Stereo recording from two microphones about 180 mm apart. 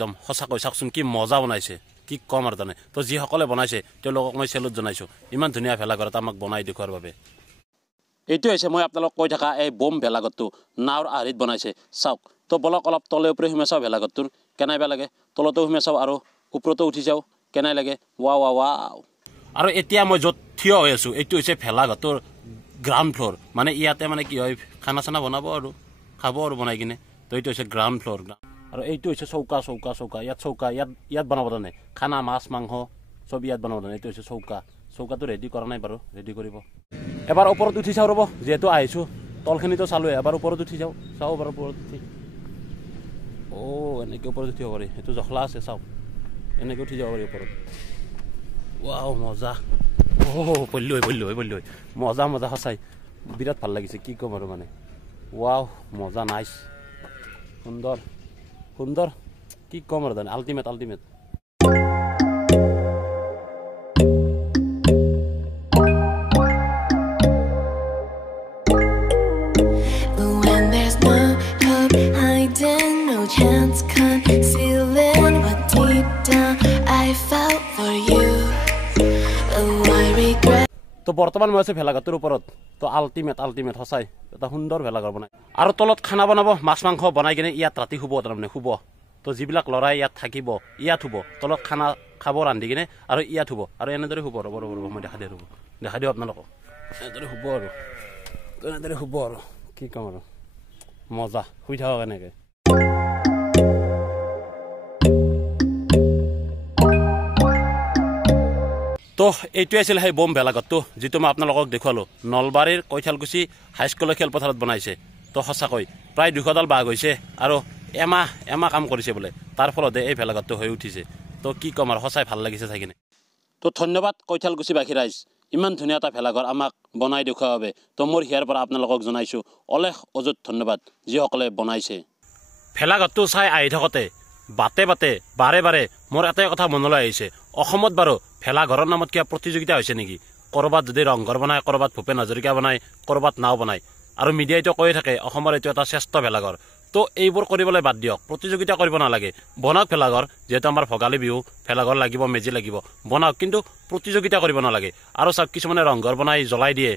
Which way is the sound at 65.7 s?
Centre (ahead or behind).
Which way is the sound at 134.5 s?
Centre (ahead or behind).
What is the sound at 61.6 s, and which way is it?
Music, centre (ahead or behind).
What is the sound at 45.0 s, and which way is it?
Speech, centre (ahead or behind).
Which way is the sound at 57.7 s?
15° left (ahead or behind).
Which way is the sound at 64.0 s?
Centre (ahead or behind).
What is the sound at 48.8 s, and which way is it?
Speech, 15° left (ahead or behind).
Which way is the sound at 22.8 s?
Centre (ahead or behind).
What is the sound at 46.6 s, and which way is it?
Speech, 10° left (ahead or behind).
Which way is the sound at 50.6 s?
5° left (ahead or behind).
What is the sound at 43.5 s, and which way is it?
A man's voice, 10° left (ahead or behind).